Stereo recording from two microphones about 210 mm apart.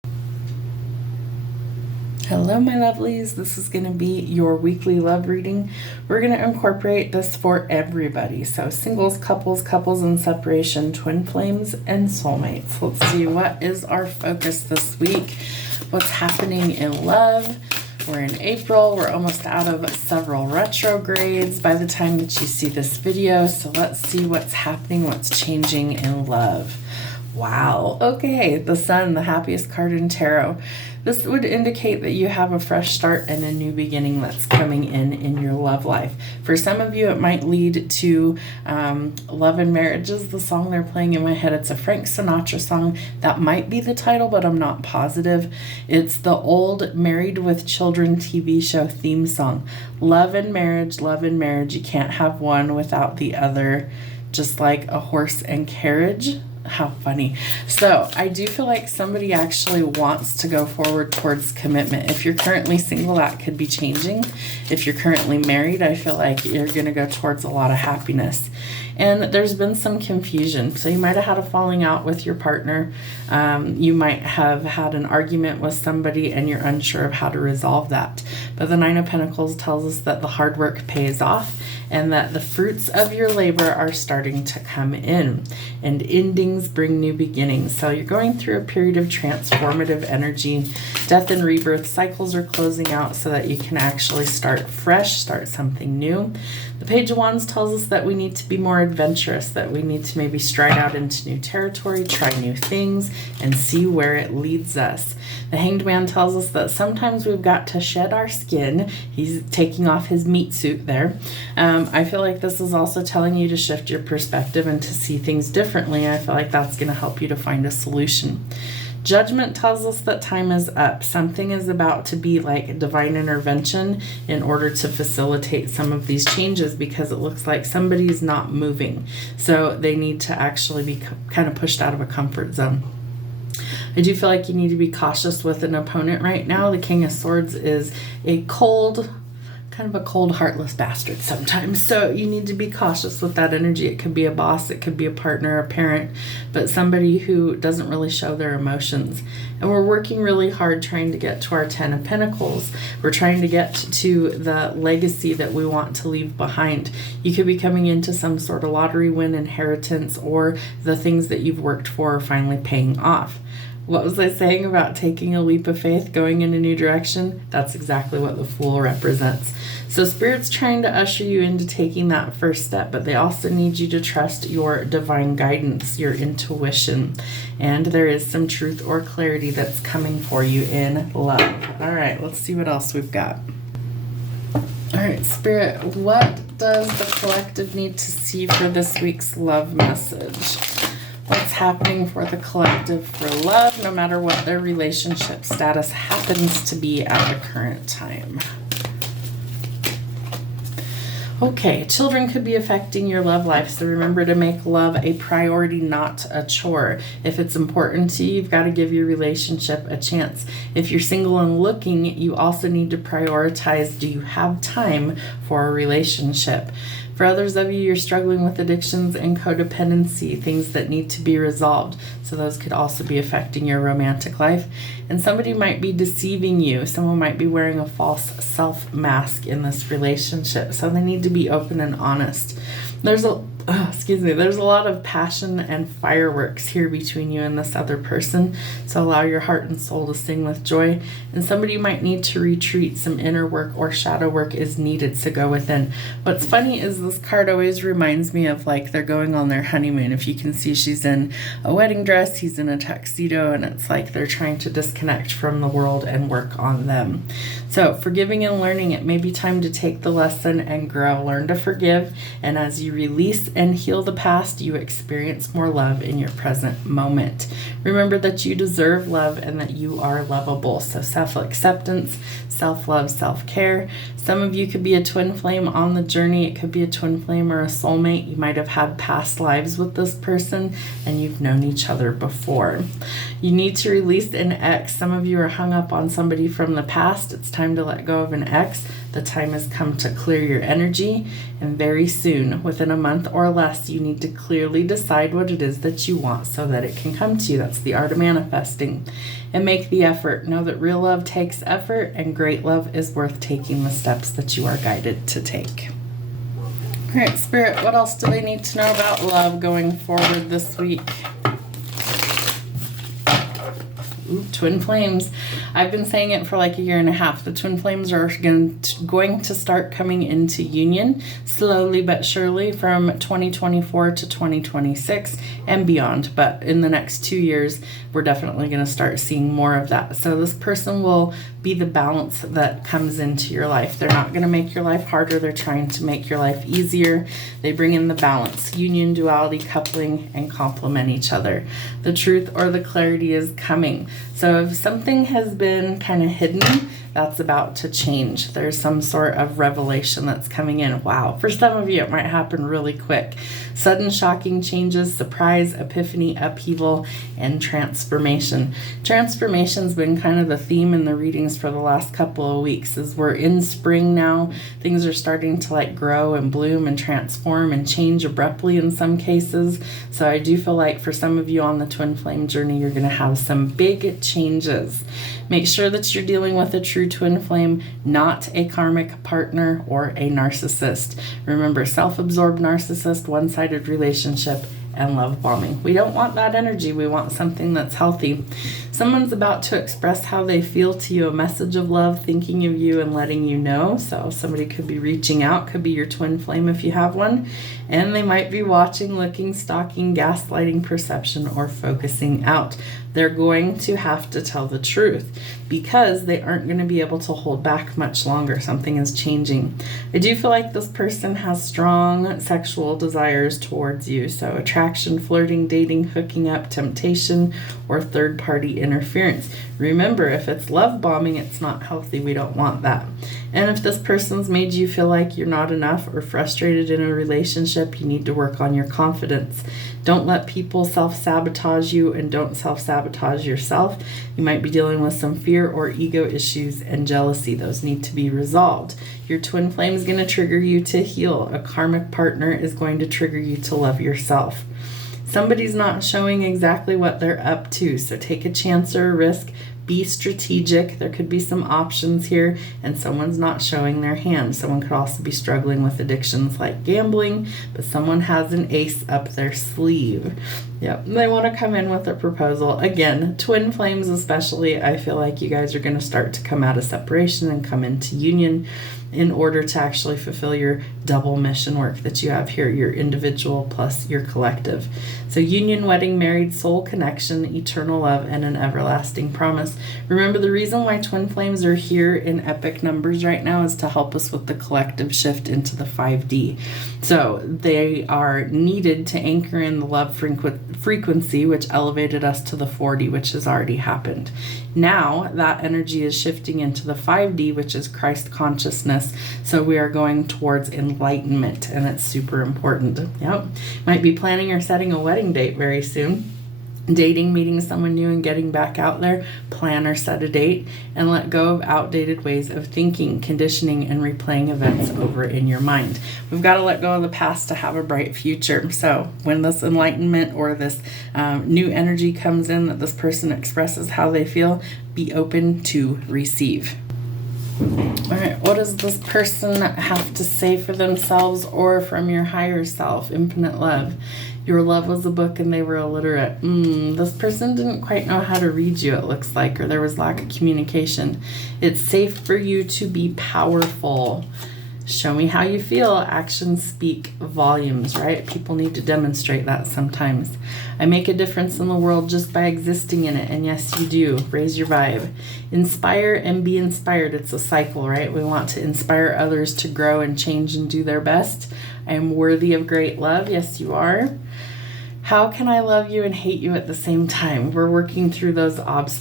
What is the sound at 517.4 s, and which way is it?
Speech, 50° right (ahead or behind).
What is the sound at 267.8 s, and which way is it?
Speech, 65° right (ahead or behind).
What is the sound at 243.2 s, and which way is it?
Speech, 60° right (ahead or behind).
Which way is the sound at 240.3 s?
60° right (ahead or behind).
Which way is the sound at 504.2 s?
60° right (ahead or behind).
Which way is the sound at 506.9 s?
60° right (ahead or behind).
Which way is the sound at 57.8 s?
55° right (ahead or behind).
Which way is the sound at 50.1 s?
60° right (ahead or behind).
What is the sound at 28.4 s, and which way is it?
A woman's voice, 55° right (ahead or behind).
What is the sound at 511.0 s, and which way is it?
Speech, 60° right (ahead or behind).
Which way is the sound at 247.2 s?
60° right (ahead or behind).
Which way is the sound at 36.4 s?
55° right (ahead or behind).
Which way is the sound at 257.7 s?
65° right (ahead or behind).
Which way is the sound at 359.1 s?
65° right (ahead or behind).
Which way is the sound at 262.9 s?
60° right (ahead or behind).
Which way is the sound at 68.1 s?
60° right (ahead or behind).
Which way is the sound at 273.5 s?
60° right (ahead or behind).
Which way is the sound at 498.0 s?
55° right (ahead or behind).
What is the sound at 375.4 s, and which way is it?
Speech, 65° right (ahead or behind).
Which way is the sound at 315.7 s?
65° right (ahead or behind).